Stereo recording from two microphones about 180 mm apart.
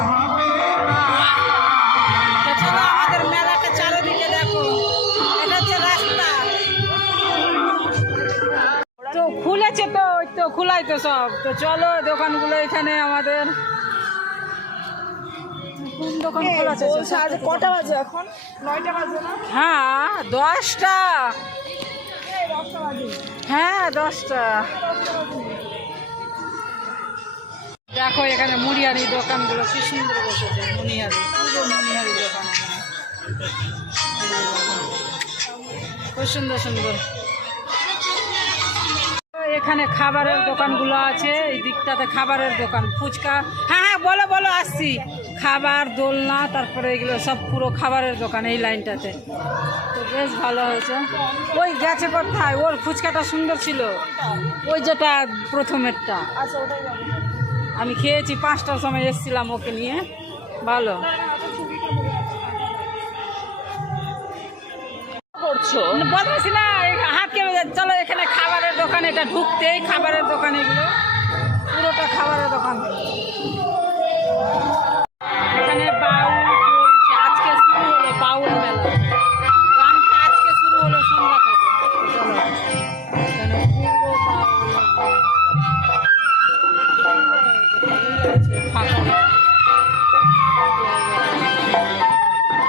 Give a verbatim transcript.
আমাদের মেলাটা চারিদিকে দেখো, এটা হচ্ছে রাস্তা। তো খুলেছে তো তো খোলাই তো সব। তো চলো দোকানগুলো এখানে আমাদের কোন দোকান খোলা আছে? কটা বাজে এখন? নয়টা বাজে না? হ্যাঁ দশটা। হ্যাঁ দশটা। দেখো এখানে মুড়িয়ারি দোকানগুলো কি সুন্দর বসেছে। মুড়িয়ারি, পুরো মুড়িয়ারি দোকান, খুব সুন্দর সুন্দর। এখানে খাবারের দোকানগুলো আছে, এই দিকটাতে খাবারের দোকান, ফুচকা। হ্যাঁ হ্যাঁ বলো বলো, আসছি। খাবার, দোলনা, তারপরে এগুলো সব পুরো খাবারের দোকান এই লাইনটাতে। তো বেশ ভালো হয়েছে। ওই গেছে কোথায়? ওর ফুচকাটা সুন্দর ছিল, ওই যেটা প্রথমেরটা। আচ্ছা ওটাই আমি খেয়েছি, পাঁচটার সময় এসেছিলাম ওকে নিয়ে, ভালো। বলছি না হাত কেমন? চলো এখানে খাবারের দোকান, এটা ঢুকতেই খাবারের দোকান, এগুলো পুরোটা খাবারের দোকান। এখানে বাউল চলছে, আজকে শুরু হলো বাউল মেলা। গানটা আজকে শুরু হলো সন্ধ্যা থেকে। চলো এখানে পুরো বাউল ফাঁকা।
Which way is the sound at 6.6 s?
65° right (ahead or behind).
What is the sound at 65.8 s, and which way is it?
Speech, centre (ahead or behind).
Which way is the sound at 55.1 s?
15° left (ahead or behind).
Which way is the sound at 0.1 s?
45° right (ahead or behind).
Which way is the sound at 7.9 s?
50° left (ahead or behind).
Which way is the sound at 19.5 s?
Centre (ahead or behind).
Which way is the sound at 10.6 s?
5° left (ahead or behind).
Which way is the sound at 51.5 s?
10° right (ahead or behind).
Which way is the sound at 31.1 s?
50° right (ahead or behind).